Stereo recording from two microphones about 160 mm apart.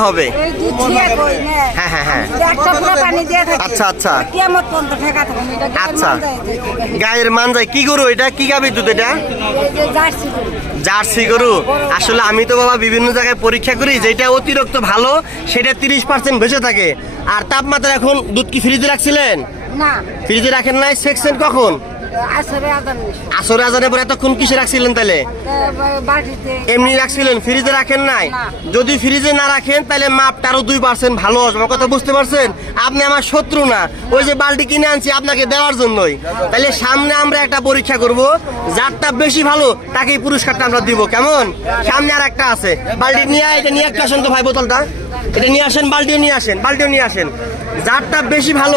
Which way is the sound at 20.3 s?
30° left (ahead or behind).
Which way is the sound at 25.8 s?
15° right (ahead or behind).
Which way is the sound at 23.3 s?
25° left (ahead or behind).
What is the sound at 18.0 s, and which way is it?
A man's voice, 50° left (ahead or behind).